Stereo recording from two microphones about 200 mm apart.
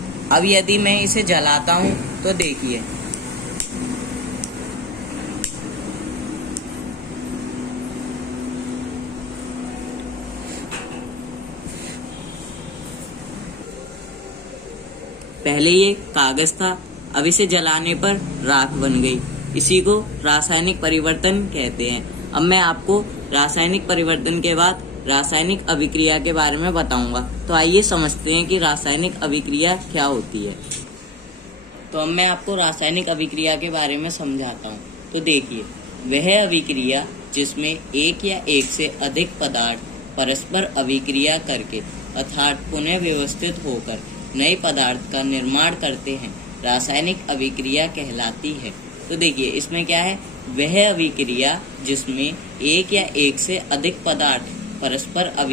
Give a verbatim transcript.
अब यदि मैं इसे जलाता हूँ तो देखिए पहले ये कागज था, अब इसे जलाने पर राख बन गई। इसी को रासायनिक परिवर्तन कहते हैं। अब मैं आपको रासायनिक परिवर्तन के बाद रासायनिक अभिक्रिया के बारे में बताऊंगा। तो आइए समझते हैं कि रासायनिक अभिक्रिया क्या होती है। तो अब मैं आपको रासायनिक अभिक्रिया के बारे में समझाता हूँ। तो देखिए, वह अभिक्रिया जिसमें एक या एक से अधिक पदार्थ परस्पर अभिक्रिया करके अर्थात पुनः व्यवस्थित होकर नए पदार्थ का निर्माण करते हैं, रासायनिक अभिक्रिया कहलाती है। तो देखिए, इसमें क्या है, वह अभिक्रिया जिसमें एक या एक से अधिक पदार्थ परस्पर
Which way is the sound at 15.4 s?
25° right (ahead or behind).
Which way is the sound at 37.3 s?
40° right (ahead or behind).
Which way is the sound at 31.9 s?
35° right (ahead or behind).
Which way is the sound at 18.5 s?
30° right (ahead or behind).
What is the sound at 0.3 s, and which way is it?
Speech, 45° right (ahead or behind).